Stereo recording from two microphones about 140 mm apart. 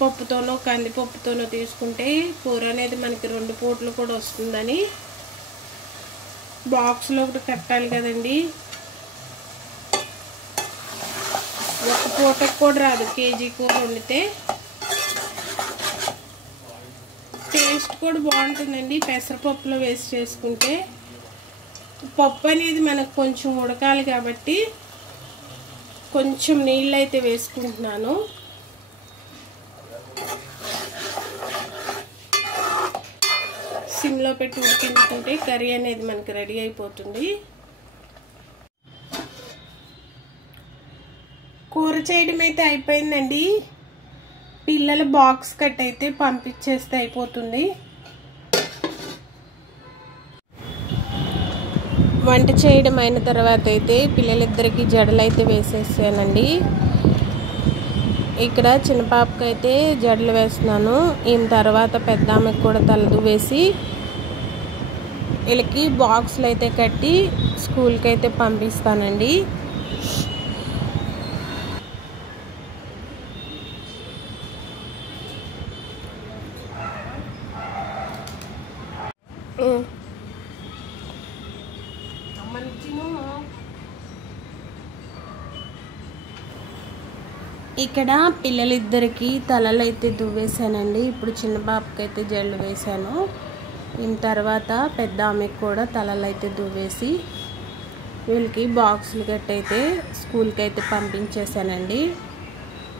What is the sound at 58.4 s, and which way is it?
A woman's voice, 35° right (ahead or behind).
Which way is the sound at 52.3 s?
45° right (ahead or behind).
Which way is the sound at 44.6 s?
25° right (ahead or behind).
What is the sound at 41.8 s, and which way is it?
A woman's voice, 25° right (ahead or behind).